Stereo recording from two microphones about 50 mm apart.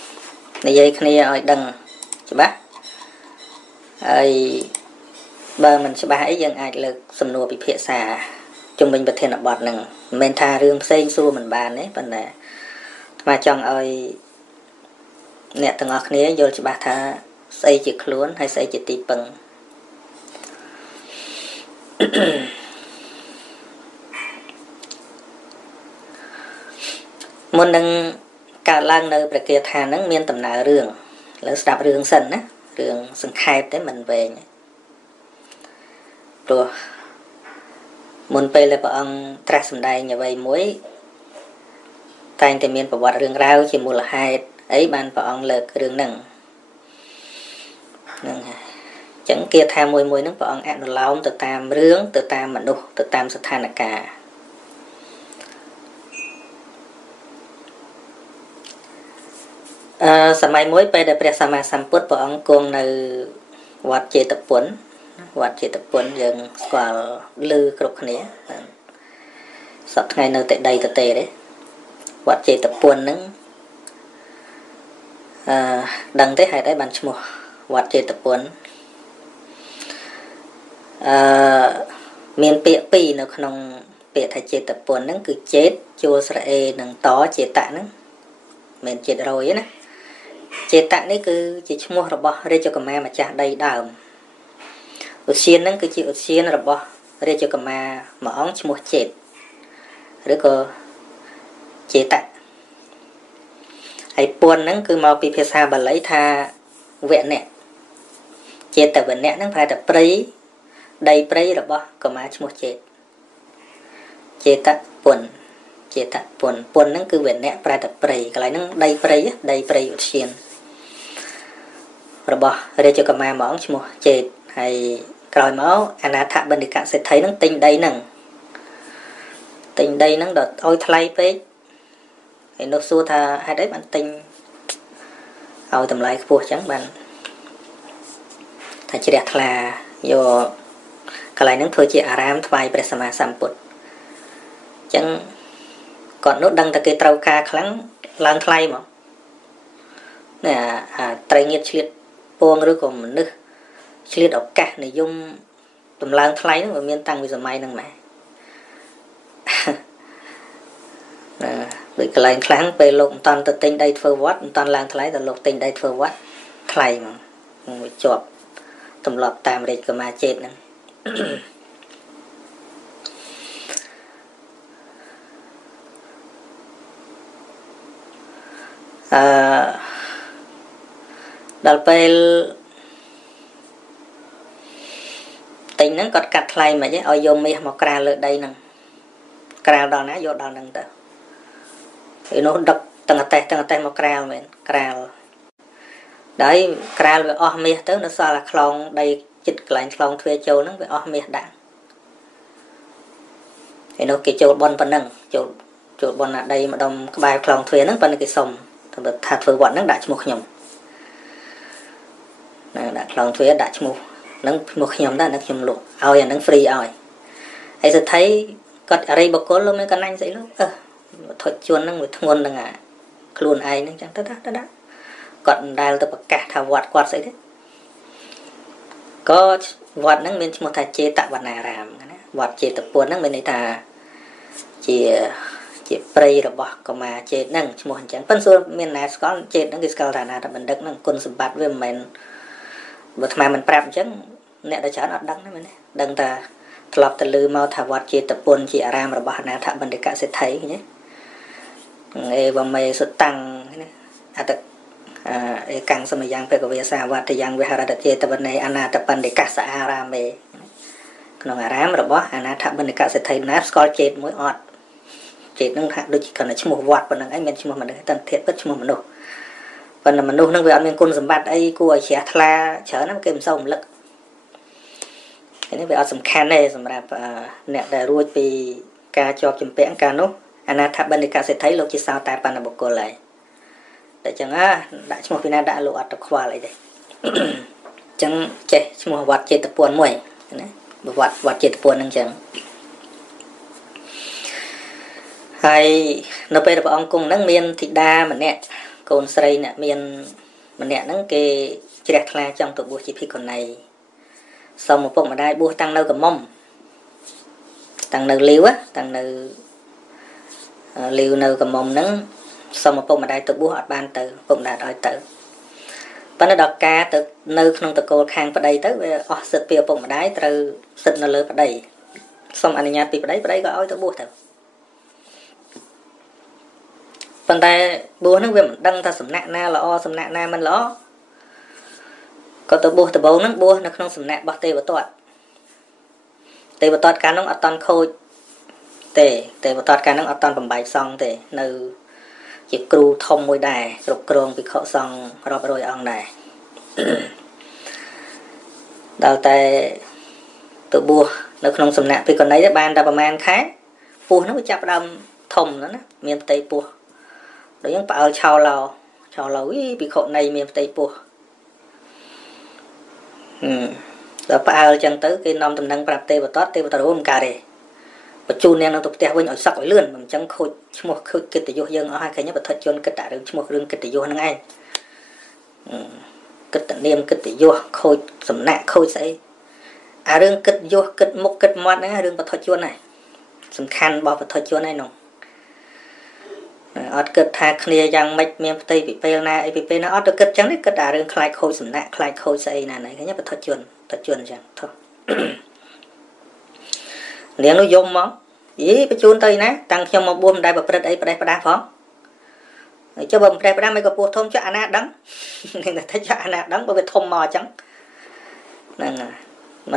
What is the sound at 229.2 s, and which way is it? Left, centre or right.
Speech, centre.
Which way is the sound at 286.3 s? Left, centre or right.
Centre.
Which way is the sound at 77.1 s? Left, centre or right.
Centre.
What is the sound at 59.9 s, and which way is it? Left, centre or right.
Speech, centre.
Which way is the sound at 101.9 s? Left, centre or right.
Centre.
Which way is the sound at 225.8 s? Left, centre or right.
Centre.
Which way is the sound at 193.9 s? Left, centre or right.
Centre.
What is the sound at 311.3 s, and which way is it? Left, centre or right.
Speech, centre.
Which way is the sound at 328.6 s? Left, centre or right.
Centre.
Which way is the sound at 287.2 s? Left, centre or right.
Centre.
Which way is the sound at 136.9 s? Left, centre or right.
Centre.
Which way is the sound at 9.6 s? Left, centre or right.
Centre.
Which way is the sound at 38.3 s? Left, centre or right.
Centre.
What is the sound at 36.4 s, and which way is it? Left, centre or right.
Speech, centre.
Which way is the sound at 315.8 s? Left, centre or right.
Centre.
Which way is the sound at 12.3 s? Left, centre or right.
Centre.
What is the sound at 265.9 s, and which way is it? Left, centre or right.
Speech, centre.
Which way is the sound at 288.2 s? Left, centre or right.
Centre.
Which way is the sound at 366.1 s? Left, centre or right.
Centre.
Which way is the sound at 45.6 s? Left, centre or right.
Centre.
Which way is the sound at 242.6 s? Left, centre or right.
Centre.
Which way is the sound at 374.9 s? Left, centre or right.
Left.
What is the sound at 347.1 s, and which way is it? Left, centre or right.
Throat clearing, centre.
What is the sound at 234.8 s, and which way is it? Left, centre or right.
Speech, centre.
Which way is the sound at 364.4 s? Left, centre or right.
Centre.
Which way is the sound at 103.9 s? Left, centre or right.
Centre.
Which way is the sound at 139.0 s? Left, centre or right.
Centre.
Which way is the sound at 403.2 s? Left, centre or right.
Centre.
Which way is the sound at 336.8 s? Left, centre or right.
Centre.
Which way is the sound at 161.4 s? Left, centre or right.
Centre.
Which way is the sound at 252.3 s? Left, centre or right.
Centre.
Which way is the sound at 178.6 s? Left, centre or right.
Centre.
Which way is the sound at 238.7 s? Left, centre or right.
Centre.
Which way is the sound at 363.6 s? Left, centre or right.
Centre.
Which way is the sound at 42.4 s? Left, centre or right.
Centre.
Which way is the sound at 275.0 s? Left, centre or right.
Left.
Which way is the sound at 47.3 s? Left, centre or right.
Centre.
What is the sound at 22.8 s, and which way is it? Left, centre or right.
Rub, centre.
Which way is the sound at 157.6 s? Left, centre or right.
Centre.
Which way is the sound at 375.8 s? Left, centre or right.
Centre.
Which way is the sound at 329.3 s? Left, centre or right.
Centre.